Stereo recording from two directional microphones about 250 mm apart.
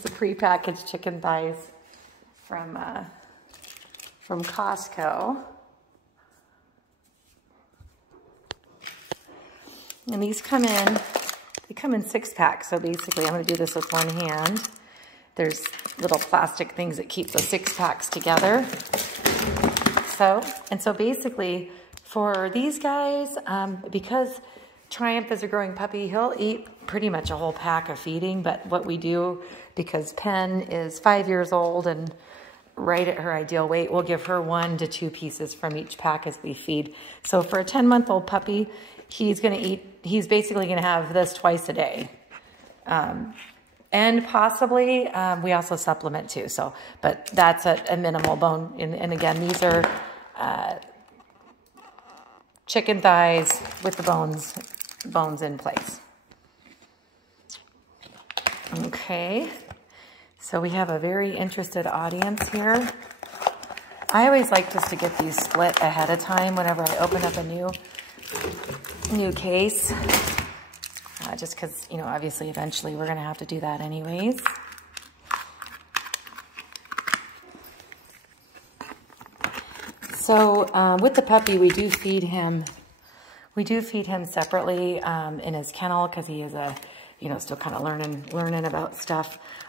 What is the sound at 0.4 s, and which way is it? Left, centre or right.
A woman's voice, left.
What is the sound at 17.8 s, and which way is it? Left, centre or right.
Chopping, centre.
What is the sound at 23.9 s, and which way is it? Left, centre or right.
A woman's voice, left.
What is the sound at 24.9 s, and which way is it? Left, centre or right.
Speech, centre.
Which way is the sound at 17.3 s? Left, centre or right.
Centre.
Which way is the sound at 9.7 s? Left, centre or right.
Left.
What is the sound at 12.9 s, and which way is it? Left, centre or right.
Chopping, centre.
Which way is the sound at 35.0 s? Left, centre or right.
Left.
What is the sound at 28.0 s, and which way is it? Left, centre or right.
A woman's voice, left.